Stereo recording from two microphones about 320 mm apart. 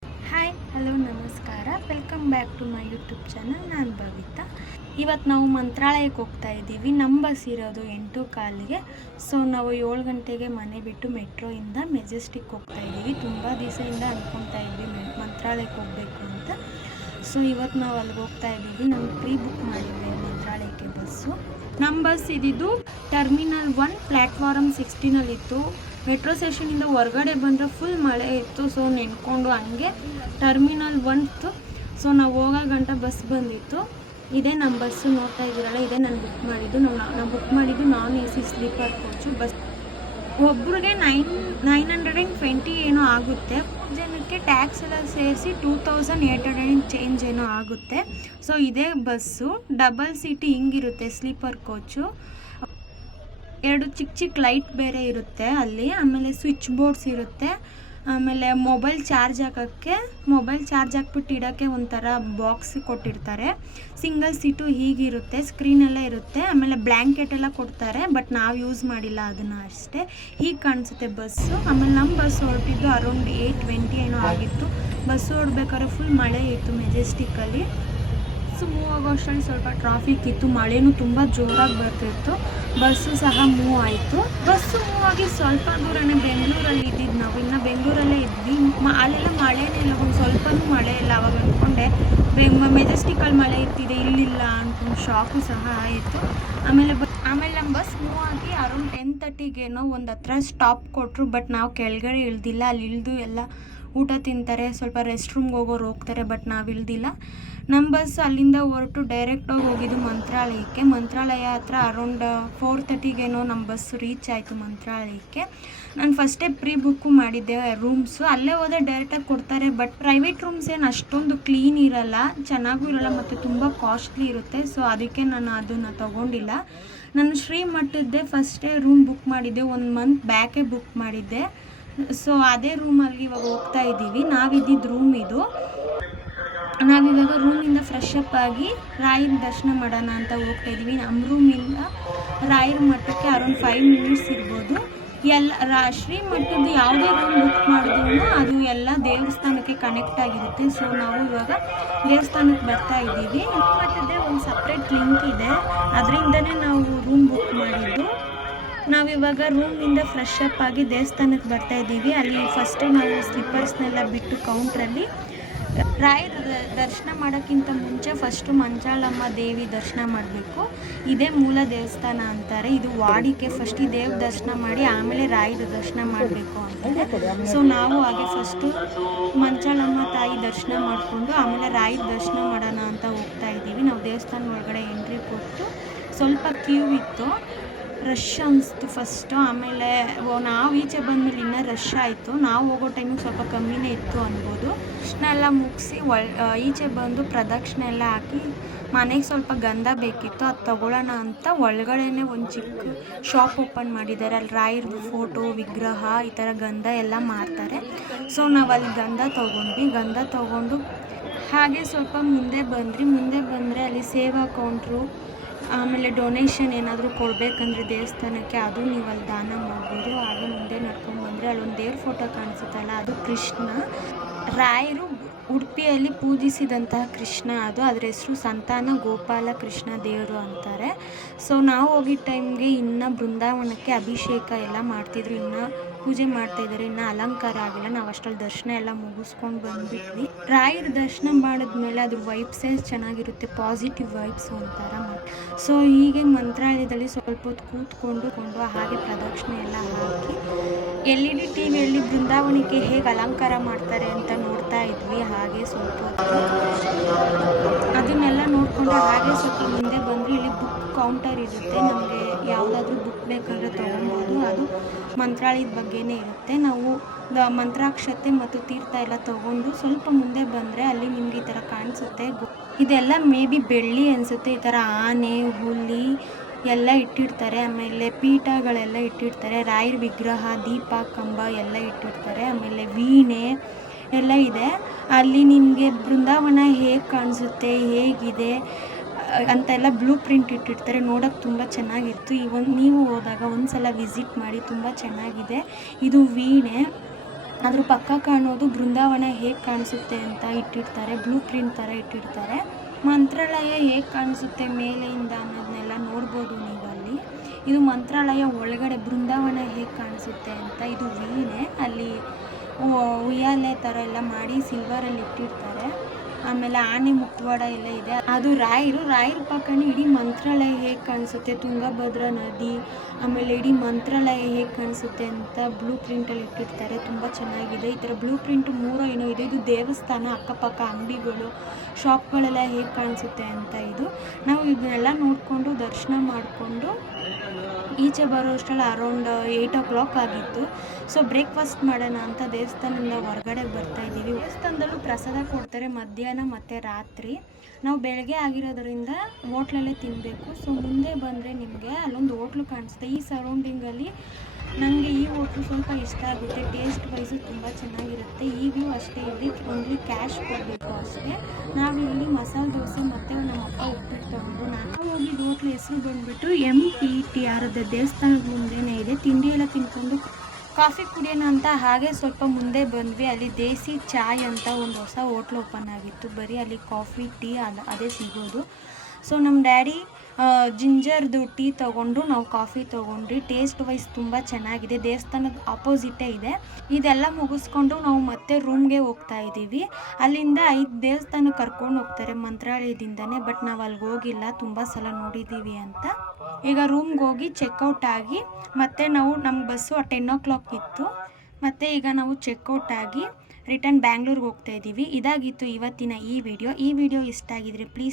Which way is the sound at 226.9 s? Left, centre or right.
Right.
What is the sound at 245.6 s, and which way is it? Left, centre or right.
A woman's voice, right.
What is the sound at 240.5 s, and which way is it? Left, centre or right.
A woman's voice, right.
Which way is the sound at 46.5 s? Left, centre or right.
Centre.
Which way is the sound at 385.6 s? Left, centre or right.
Right.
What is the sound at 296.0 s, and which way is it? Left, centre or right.
Speech, centre.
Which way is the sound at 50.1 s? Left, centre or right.
Right.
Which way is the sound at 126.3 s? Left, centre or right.
Centre.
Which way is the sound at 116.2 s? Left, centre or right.
Right.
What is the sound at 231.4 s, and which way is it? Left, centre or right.
A woman's voice, right.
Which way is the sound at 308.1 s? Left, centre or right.
Centre.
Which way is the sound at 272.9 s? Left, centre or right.
Right.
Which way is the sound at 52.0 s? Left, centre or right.
Right.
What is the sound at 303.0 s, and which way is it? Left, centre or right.
Speech, centre.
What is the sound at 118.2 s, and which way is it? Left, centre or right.
Speech, right.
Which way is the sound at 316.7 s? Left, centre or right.
Centre.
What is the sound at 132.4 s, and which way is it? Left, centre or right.
A woman's voice, centre.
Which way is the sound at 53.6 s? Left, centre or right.
Right.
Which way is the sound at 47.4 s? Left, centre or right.
Right.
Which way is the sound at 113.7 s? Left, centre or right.
Right.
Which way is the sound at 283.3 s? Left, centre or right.
Right.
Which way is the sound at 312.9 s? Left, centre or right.
Centre.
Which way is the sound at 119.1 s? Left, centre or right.
Right.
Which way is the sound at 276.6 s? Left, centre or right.
Right.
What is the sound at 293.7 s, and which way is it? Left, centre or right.
A woman's voice, centre.